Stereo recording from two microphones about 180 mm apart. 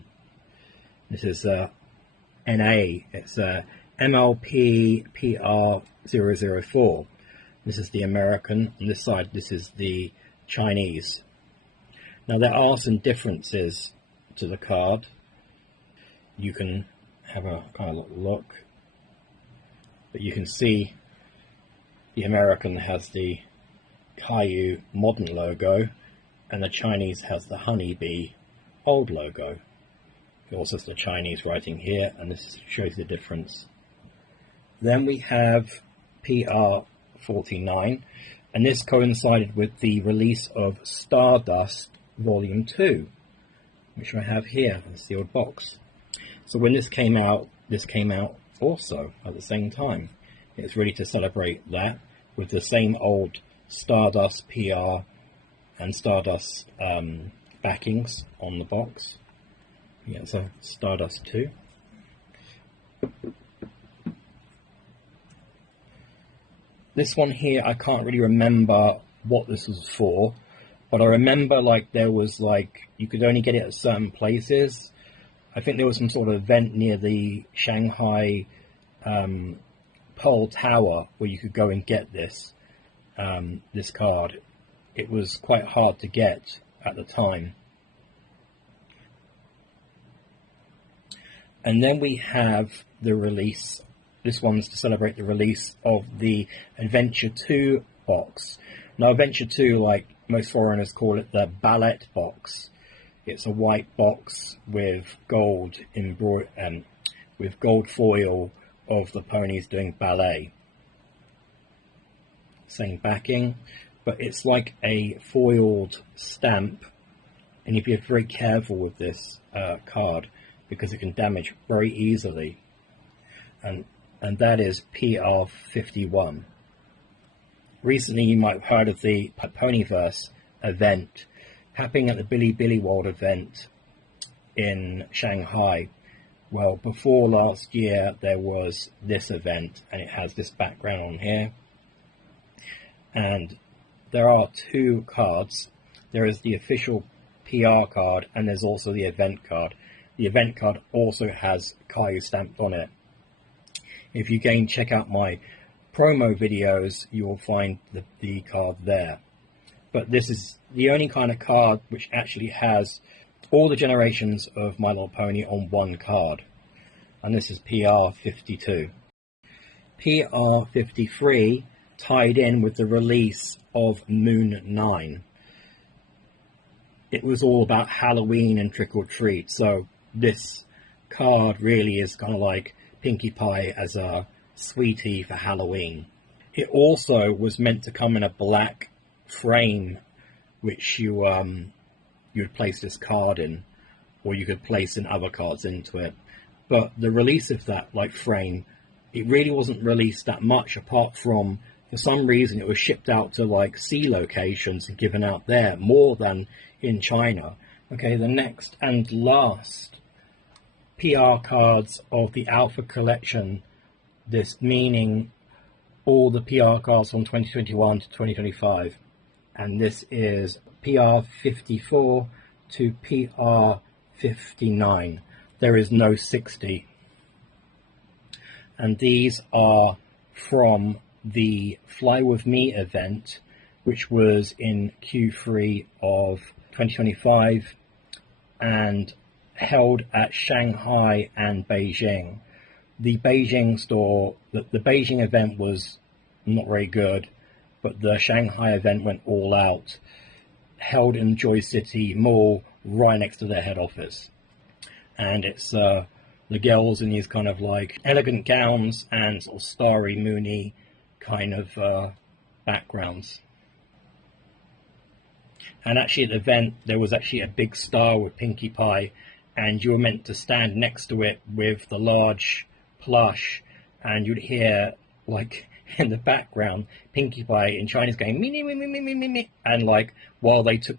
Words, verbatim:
This is uh, N A. It's uh, M L P P R zero zero four. This is the American. On this side, this is the Chinese. Now, there are some differences to the card. You can have a kind of look, but you can see the American has the Caillou modern logo, and the Chinese has the Honeybee old logo. It also has the Chinese writing here, and this shows the difference. Then we have P R forty-nine, and this coincided with the release of Stardust Volume two, which I have here in a sealed box. So when this came out, this came out also at the same time. It's really to celebrate that with the same old Stardust P R and Stardust um, backings on the box. Yeah, so Stardust two. This one here, I can't really remember what this was for, but I remember like there was like, you could only get it at certain places. I think there was some sort of event near the Shanghai um, Pearl Tower where you could go and get this, um, this card. It was quite hard to get at the time. And then we have the release. This one's to celebrate the release of the Adventure two box. Now, Adventure two, like most foreigners call it, the Ballette box. It's a white box with gold embroid um, with gold foil of the ponies doing ballet. Same backing, but it's like a foiled stamp, and you have to be very careful with this uh, card because it can damage very easily. And and that is P R fifty-one. Recently, you might have heard of the Ponyverse event happening at the Billy Billy World event in Shanghai. Well, before last year, there was this event, and it has this background on here. And there are two cards. There is the official P R card, and there's also the event card. The event card also has Caillou stamped on it. If you again check out my promo videos, you will find the, the card there. But this is the only kind of card which actually has all the generations of My Little Pony on one card. And this is P R fifty-two. P R fifty-three tied in with the release of Moon nine. It was all about Halloween and trick or treat, so this card really is kind of like Pinkie Pie as a sweetie for Halloween. It also was meant to come in a black frame, which you um you would place this card in, or you could place in other cards into it. But the release of that like frame, it really wasn't released that much, apart from for some reason it was shipped out to like C locations and given out there more than in China. Okay, the next and last P R cards of the Alpha collection, this meaning all the P R cards from twenty twenty-one to twenty twenty-five, and this is P R fifty-four to P R fifty-nine. There is no sixty, and these are from the Fly With Me event, which was in Q three of twenty twenty-five and held at Shanghai and Beijing. The Beijing store, the, the Beijing event was not very good, but the Shanghai event went all out, held in Joy City Mall right next to their head office. And it's uh, the girls in these kind of like elegant gowns and sort of starry, moony kind of uh, backgrounds. And actually at the event, there was actually a big star with Pinkie Pie, and you were meant to stand next to it with the large plush, and you'd hear, like, in the background, Pinkie Pie in Chinese going, me, me, me, me, me, me, me, and, like, while they took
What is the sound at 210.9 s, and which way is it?
Speech, 60° left (ahead or behind).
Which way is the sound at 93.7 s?
55° left (ahead or behind).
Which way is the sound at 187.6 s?
55° left (ahead or behind).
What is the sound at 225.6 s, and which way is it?
Speech, 65° left (ahead or behind).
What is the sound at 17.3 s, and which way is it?
A man's voice, 45° left (ahead or behind).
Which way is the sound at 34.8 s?
70° left (ahead or behind).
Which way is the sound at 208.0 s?
75° left (ahead or behind).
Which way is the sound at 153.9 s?
55° left (ahead or behind).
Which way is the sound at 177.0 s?
50° left (ahead or behind).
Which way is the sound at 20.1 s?
50° left (ahead or behind).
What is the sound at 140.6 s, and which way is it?
A man's voice, 50° left (ahead or behind).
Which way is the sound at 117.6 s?
50° left (ahead or behind).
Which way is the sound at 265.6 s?
55° left (ahead or behind).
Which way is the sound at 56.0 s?
50° left (ahead or behind).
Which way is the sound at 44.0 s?
65° left (ahead or behind).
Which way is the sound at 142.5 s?
50° left (ahead or behind).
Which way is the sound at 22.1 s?
45° left (ahead or behind).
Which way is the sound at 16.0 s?
50° left (ahead or behind).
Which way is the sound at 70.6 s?
55° left (ahead or behind).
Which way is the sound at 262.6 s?
60° left (ahead or behind).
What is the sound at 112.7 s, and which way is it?
Speech, 55° left (ahead or behind).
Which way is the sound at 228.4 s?
60° left (ahead or behind).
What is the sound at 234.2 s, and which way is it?
Speech, 60° left (ahead or behind).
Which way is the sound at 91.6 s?
50° left (ahead or behind).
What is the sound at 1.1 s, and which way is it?
A man's voice, 55° left (ahead or behind).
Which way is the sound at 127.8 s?
50° left (ahead or behind).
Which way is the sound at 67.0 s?
45° left (ahead or behind).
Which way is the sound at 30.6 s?
45° left (ahead or behind).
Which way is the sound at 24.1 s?
45° left (ahead or behind).